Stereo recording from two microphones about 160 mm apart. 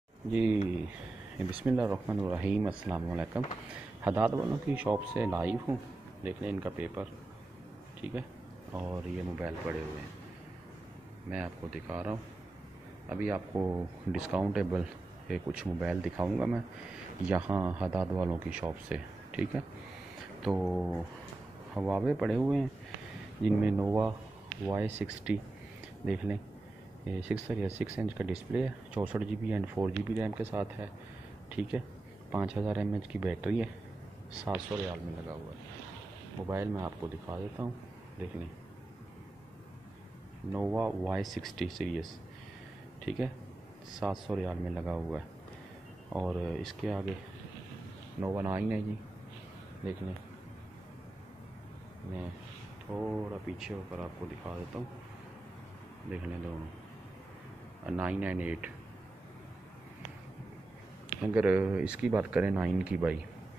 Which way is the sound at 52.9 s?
10° right (ahead or behind).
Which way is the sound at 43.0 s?
5° right (ahead or behind).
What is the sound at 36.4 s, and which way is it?
Speech, 15° right (ahead or behind).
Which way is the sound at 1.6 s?
10° right (ahead or behind).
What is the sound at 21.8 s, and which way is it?
Speech, 5° right (ahead or behind).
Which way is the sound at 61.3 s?
10° right (ahead or behind).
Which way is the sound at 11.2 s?
10° right (ahead or behind).